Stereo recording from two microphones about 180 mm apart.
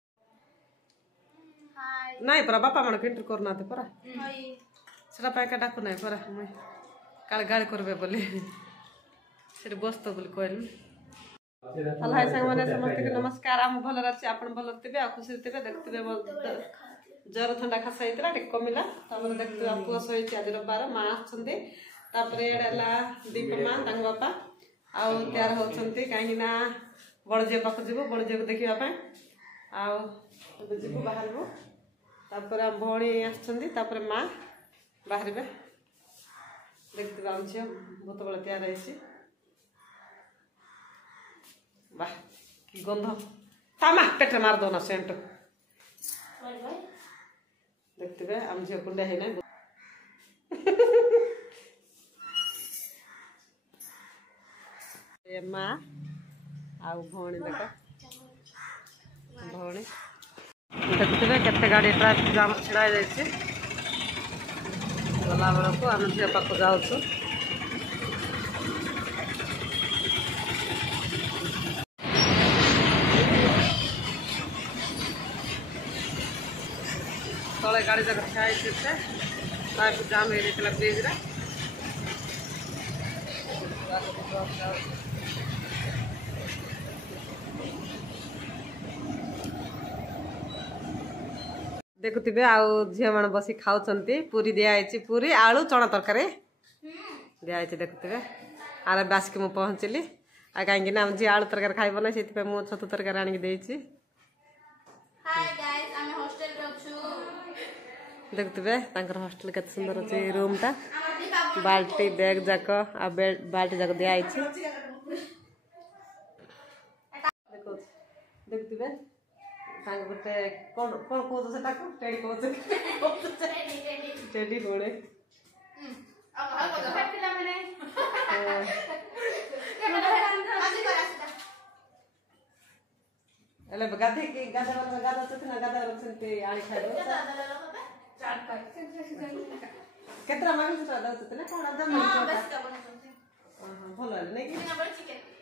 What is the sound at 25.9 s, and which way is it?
Speech, 15° left (ahead or behind).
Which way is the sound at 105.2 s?
5° right (ahead or behind).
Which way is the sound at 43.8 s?
10° left (ahead or behind).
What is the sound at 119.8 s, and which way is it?
Speech, 20° left (ahead or behind).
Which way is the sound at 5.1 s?
15° left (ahead or behind).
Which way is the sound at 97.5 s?
5° left (ahead or behind).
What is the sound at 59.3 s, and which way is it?
A woman's voice, 10° left (ahead or behind).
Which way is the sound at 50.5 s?
5° left (ahead or behind).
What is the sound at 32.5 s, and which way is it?
A woman's voice, 20° left (ahead or behind).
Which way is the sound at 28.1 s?
10° left (ahead or behind).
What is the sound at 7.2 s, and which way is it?
A woman's voice, 10° left (ahead or behind).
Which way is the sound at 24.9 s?
20° left (ahead or behind).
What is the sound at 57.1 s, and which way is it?
Speech, 20° left (ahead or behind).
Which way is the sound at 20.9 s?
20° left (ahead or behind).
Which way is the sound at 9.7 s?
10° left (ahead or behind).